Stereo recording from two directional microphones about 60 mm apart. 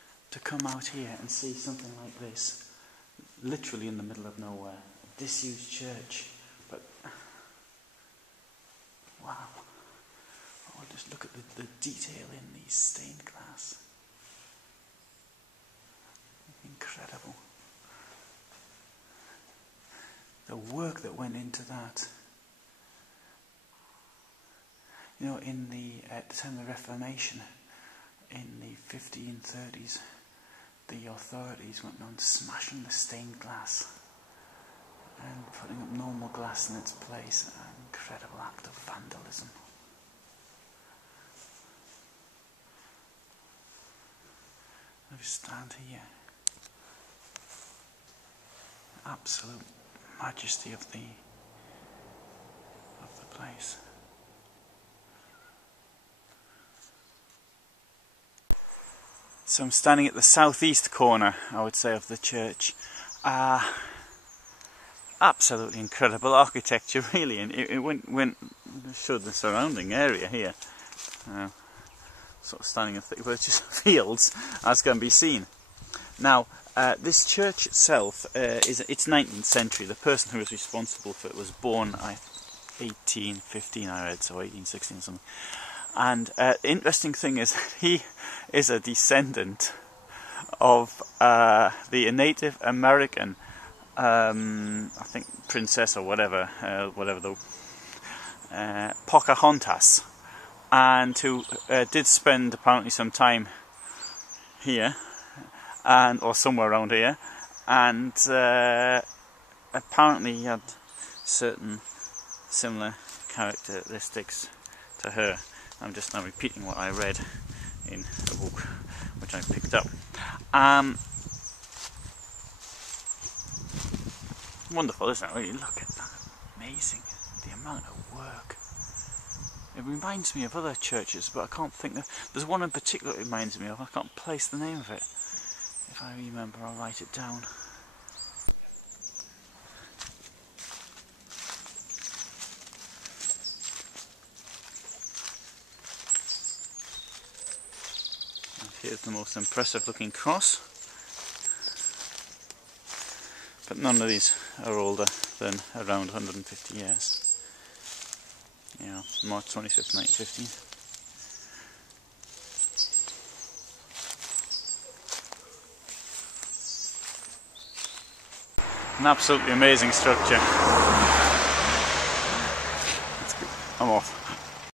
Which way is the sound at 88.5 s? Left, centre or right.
Left.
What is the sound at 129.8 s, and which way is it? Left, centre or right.
Speech, centre.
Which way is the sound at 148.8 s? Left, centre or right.
Centre.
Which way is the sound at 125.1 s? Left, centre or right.
Centre.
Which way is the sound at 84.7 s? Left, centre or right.
Left.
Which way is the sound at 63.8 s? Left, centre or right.
Centre.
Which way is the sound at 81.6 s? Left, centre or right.
Left.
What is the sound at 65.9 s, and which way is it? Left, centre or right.
Speech, centre.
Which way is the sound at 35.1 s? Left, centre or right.
Left.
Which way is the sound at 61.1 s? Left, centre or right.
Left.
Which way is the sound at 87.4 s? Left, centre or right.
Left.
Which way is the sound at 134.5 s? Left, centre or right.
Left.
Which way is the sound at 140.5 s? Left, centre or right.
Centre.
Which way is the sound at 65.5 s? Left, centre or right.
Left.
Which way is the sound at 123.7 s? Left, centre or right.
Centre.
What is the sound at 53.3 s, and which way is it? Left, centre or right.
Speech, centre.